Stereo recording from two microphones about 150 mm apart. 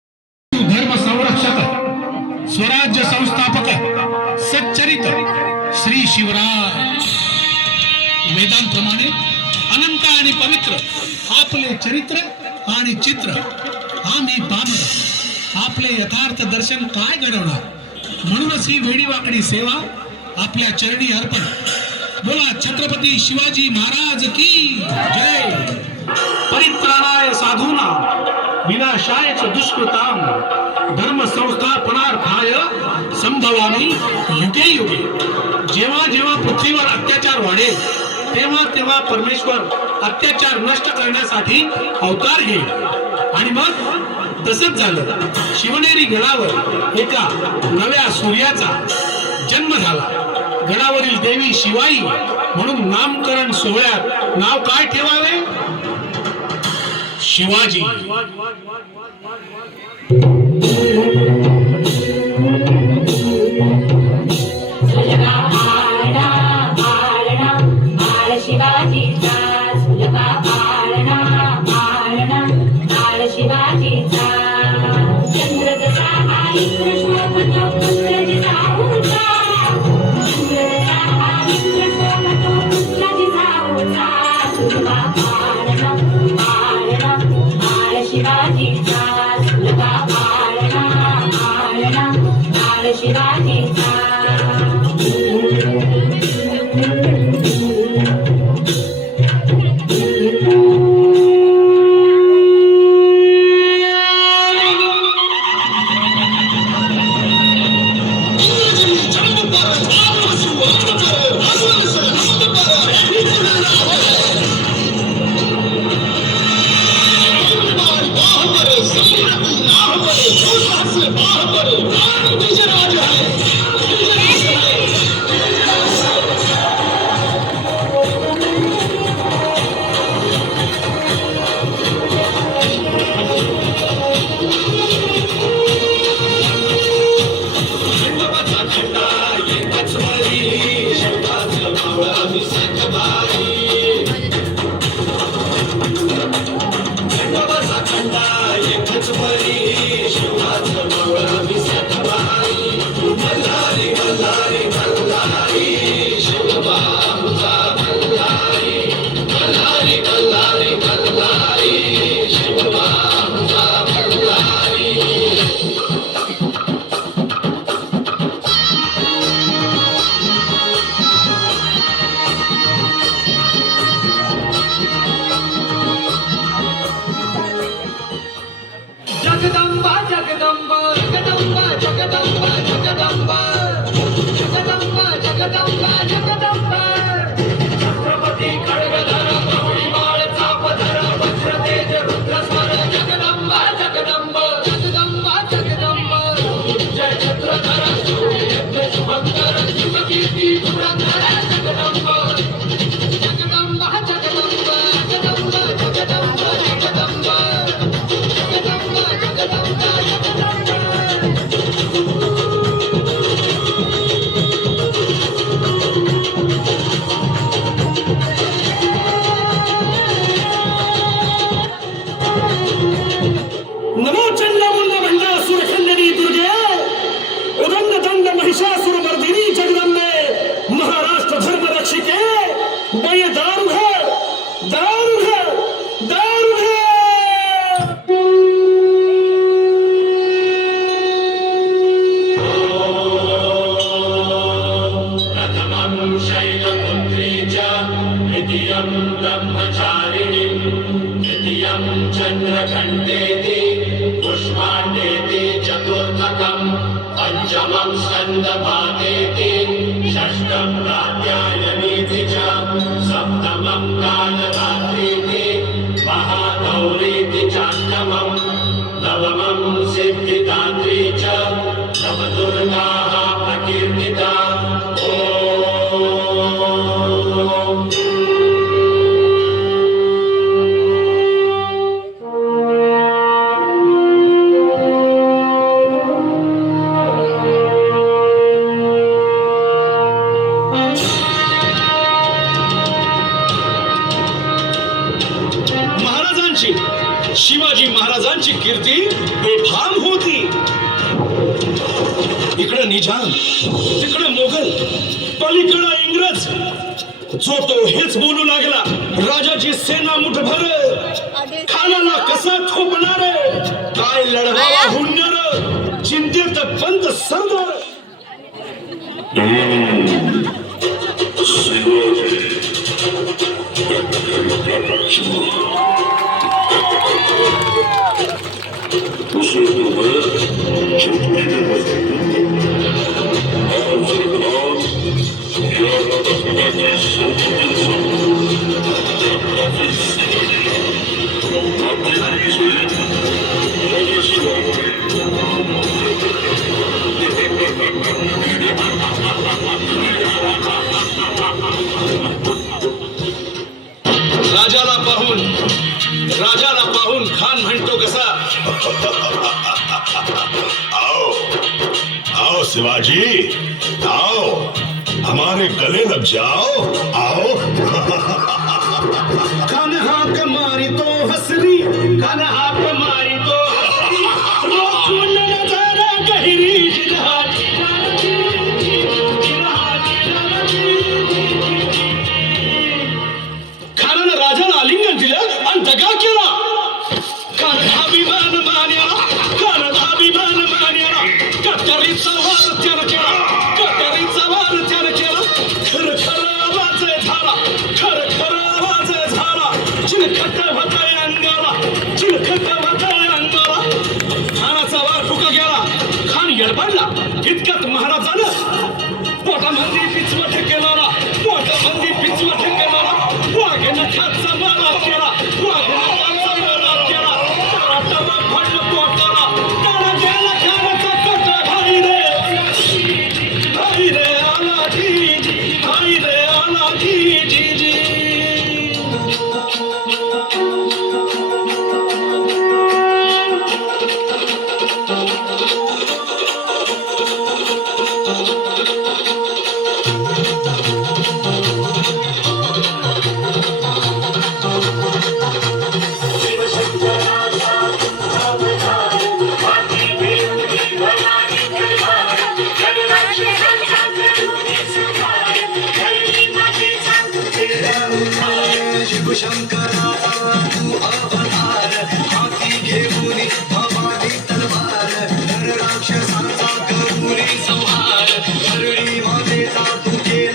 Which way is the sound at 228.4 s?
45° left (ahead or behind).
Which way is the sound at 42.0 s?
40° left (ahead or behind).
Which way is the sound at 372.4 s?
55° left (ahead or behind).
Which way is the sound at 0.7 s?
40° left (ahead or behind).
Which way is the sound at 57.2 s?
40° left (ahead or behind).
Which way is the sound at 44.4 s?
40° left (ahead or behind).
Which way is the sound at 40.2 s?
40° left (ahead or behind).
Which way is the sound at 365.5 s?
40° left (ahead or behind).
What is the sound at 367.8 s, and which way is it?
Music, 90° left.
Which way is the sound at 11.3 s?
45° left (ahead or behind).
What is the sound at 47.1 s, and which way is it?
A man's voice, 40° left (ahead or behind).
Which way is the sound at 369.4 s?
45° left (ahead or behind).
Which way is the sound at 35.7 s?
40° left (ahead or behind).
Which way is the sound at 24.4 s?
40° left (ahead or behind).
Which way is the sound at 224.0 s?
45° left (ahead or behind).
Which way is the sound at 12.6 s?
45° left (ahead or behind).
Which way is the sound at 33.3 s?
40° left (ahead or behind).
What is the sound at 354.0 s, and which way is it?
Music, 50° left (ahead or behind).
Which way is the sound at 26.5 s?
40° left (ahead or behind).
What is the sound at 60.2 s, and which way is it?
Music, 40° left (ahead or behind).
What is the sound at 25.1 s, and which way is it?
Music, 40° left (ahead or behind).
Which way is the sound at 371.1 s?
45° left (ahead or behind).